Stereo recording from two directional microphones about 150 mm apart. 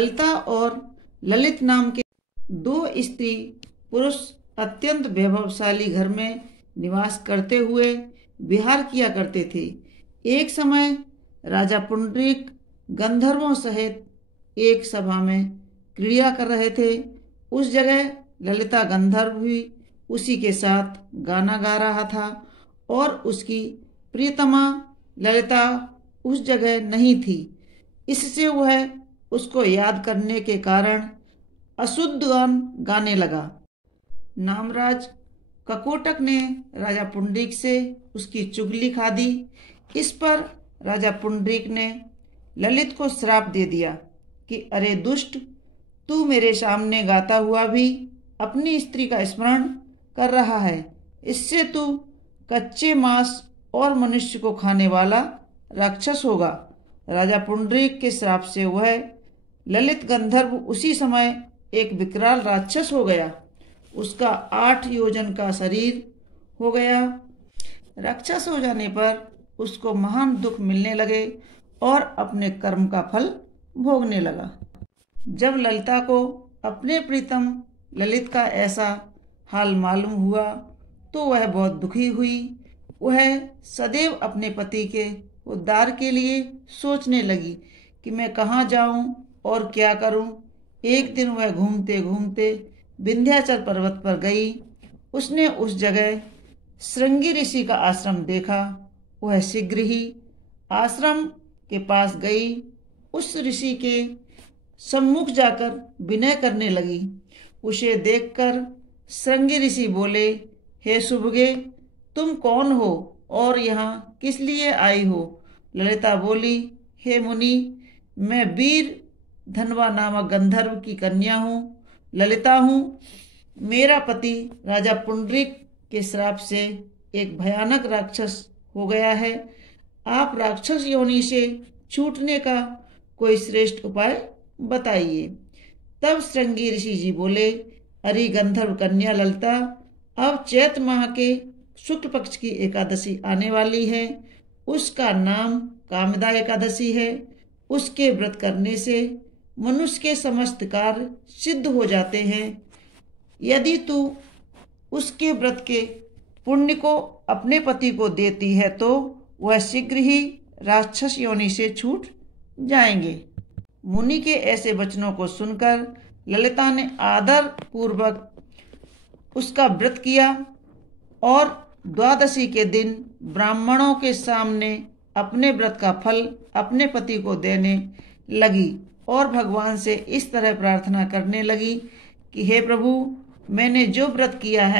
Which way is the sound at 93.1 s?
30° right (ahead or behind).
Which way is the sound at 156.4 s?
20° right (ahead or behind).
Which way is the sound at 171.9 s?
25° right (ahead or behind).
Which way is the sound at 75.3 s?
25° right (ahead or behind).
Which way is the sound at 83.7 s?
30° right (ahead or behind).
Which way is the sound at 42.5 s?
30° right (ahead or behind).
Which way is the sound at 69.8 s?
30° right (ahead or behind).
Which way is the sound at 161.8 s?
30° right (ahead or behind).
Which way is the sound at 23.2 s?
35° right (ahead or behind).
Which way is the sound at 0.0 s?
35° right (ahead or behind).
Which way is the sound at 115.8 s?
30° right (ahead or behind).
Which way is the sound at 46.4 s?
35° right (ahead or behind).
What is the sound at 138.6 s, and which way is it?
Speech, 40° right (ahead or behind).